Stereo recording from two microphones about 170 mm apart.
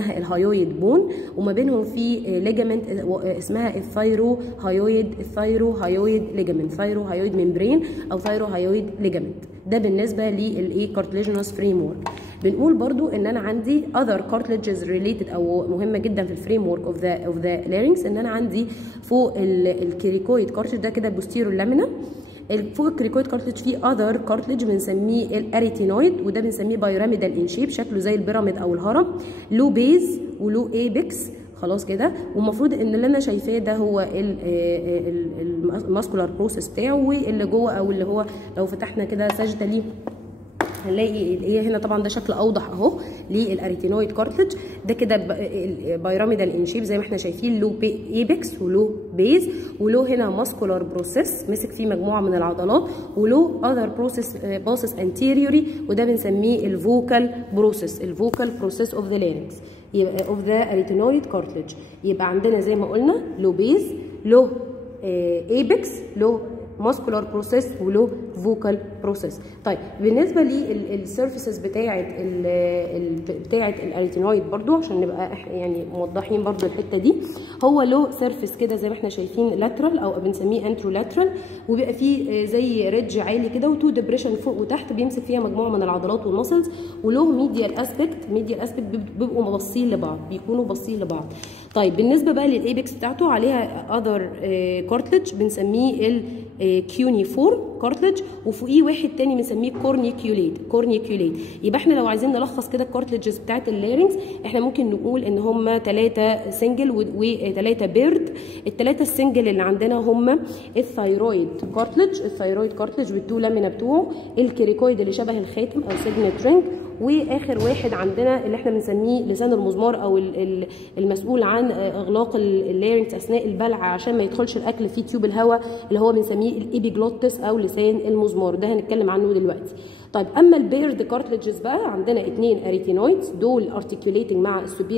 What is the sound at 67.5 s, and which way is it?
A woman's voice, 15° left (ahead or behind).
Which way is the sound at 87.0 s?
20° left (ahead or behind).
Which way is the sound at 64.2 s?
10° left (ahead or behind).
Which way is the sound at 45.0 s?
15° right (ahead or behind).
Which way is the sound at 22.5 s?
20° right (ahead or behind).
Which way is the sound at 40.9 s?
10° right (ahead or behind).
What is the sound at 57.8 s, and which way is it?
A woman's voice, 5° left (ahead or behind).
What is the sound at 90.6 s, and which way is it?
A woman's voice, 40° left (ahead or behind).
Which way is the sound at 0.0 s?
15° right (ahead or behind).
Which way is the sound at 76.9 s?
25° left (ahead or behind).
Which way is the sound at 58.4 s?
20° left (ahead or behind).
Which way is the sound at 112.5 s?
20° left (ahead or behind).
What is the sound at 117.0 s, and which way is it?
A woman's voice, 10° left (ahead or behind).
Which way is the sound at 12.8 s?
20° right (ahead or behind).